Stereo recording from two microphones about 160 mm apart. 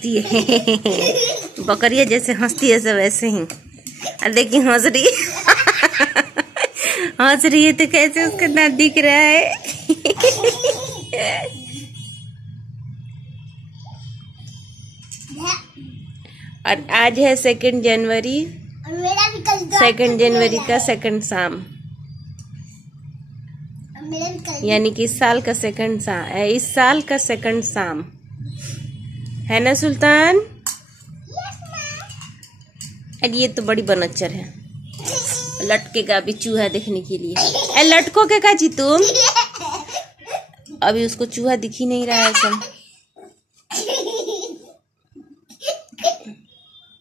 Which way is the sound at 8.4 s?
Centre (ahead or behind).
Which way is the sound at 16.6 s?
5° right (ahead or behind).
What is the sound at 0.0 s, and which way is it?
Speech, 35° right (ahead or behind).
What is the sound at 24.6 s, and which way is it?
A woman's voice, 5° right (ahead or behind).